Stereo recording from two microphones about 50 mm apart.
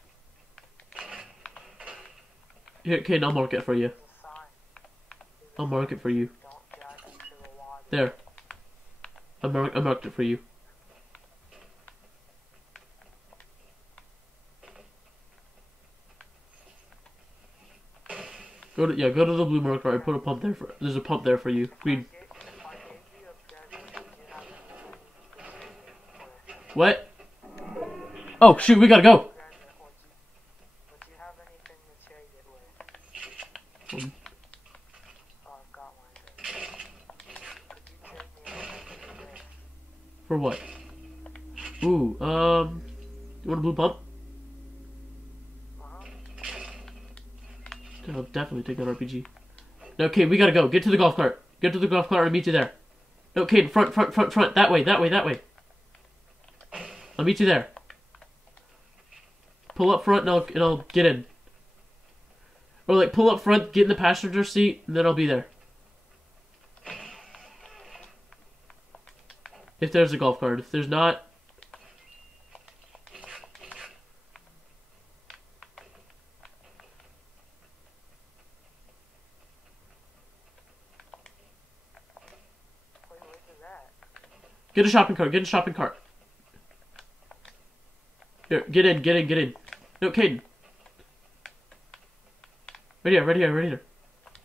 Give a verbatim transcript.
Here, Kane, I'll mark it for you. I'll mark it for you. There. I marked, I marked it for you. Go to, yeah, go to the blue marker and put a pump there for, there's a pump there for you. Green. What? Oh shoot, we gotta go! Um. For what? Ooh, um... you want a blue pump? I'll definitely take that R P G. No, Kane, we gotta go. Get to the golf cart. Get to the golf cart and I'll meet you there. No, Kane, front, front, front, front. That way, that way, that way. I'll meet you there. Pull up front and I'll, and I'll get in. Or like, pull up front, get in the passenger seat, and then I'll be there. If there's a golf cart. If there's not... Get a shopping cart, get a shopping cart. Here, get in, get in, get in. No, Caden. Right here, right here, right here.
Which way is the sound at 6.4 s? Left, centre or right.
Left.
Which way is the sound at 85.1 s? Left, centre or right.
Centre.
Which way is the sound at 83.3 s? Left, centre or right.
Centre.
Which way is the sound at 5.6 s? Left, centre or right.
Centre.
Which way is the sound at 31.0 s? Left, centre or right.
Centre.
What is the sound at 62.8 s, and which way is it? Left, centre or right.
Speech, centre.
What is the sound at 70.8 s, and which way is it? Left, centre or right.
Speech, centre.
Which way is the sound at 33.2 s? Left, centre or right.
Centre.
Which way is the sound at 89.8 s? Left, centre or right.
Centre.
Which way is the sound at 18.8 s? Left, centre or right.
Centre.